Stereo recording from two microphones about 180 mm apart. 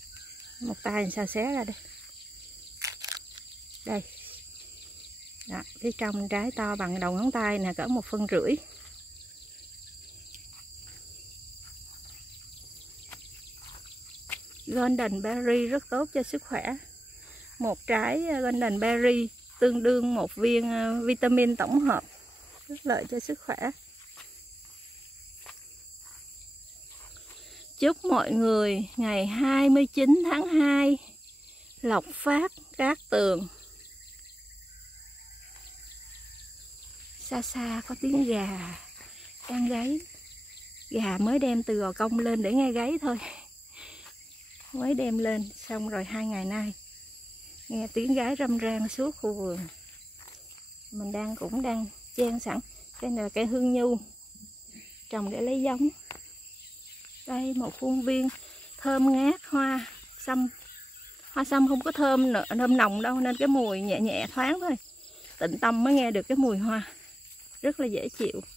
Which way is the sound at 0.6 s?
5° right (ahead or behind).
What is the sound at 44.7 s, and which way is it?
Speech, 10° left (ahead or behind).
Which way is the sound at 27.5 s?
Centre (ahead or behind).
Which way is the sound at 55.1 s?
5° left (ahead or behind).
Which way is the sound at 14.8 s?
Centre (ahead or behind).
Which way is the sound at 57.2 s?
5° left (ahead or behind).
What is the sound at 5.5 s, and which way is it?
Speech, 5° right (ahead or behind).